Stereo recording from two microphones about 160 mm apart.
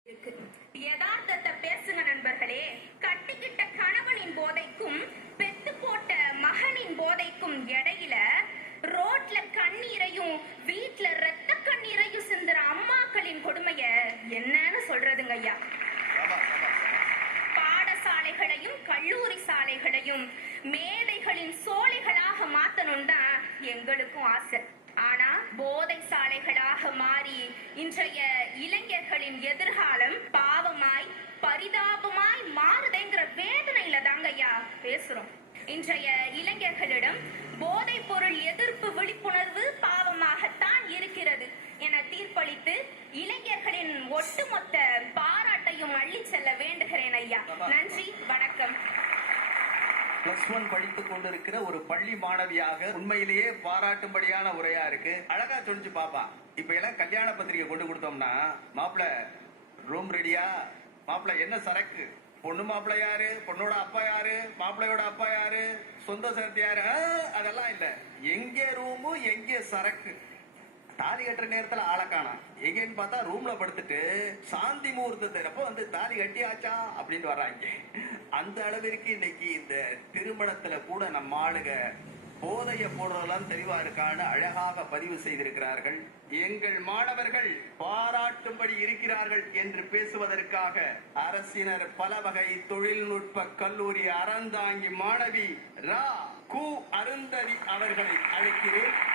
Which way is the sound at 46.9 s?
45° right (ahead or behind).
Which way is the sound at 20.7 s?
65° right (ahead or behind).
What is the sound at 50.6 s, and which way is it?
Speech, 35° right (ahead or behind).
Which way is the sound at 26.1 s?
60° right (ahead or behind).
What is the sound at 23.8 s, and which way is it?
A woman's voice, 60° right (ahead or behind).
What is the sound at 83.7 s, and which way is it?
A man's voice, 45° right (ahead or behind).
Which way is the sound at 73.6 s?
55° right (ahead or behind).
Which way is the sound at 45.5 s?
35° right (ahead or behind).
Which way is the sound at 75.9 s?
45° right (ahead or behind).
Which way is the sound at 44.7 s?
50° right (ahead or behind).